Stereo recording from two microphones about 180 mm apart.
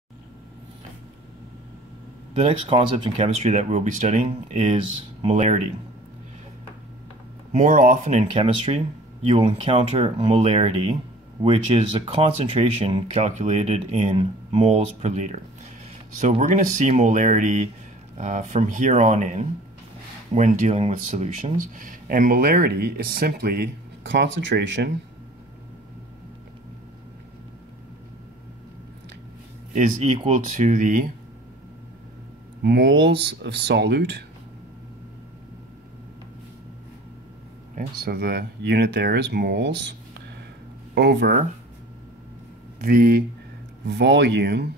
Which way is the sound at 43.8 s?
75° right (ahead or behind).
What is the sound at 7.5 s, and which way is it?
Speech, 45° right (ahead or behind).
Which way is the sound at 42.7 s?
55° right (ahead or behind).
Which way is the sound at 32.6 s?
70° right (ahead or behind).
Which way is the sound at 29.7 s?
40° right (ahead or behind).